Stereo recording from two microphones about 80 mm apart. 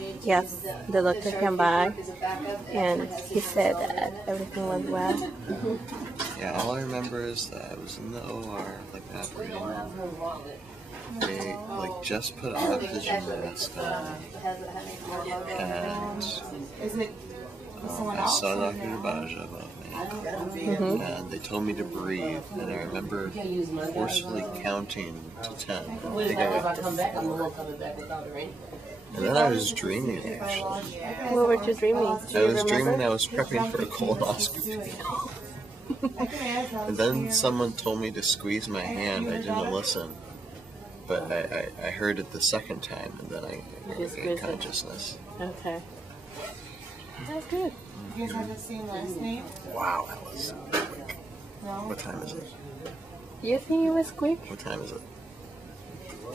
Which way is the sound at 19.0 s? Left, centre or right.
Centre.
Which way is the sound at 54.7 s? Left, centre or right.
Centre.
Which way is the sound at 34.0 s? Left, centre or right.
Right.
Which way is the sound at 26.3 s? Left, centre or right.
Centre.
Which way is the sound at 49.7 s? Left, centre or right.
Centre.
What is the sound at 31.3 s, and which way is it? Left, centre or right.
Speech, centre.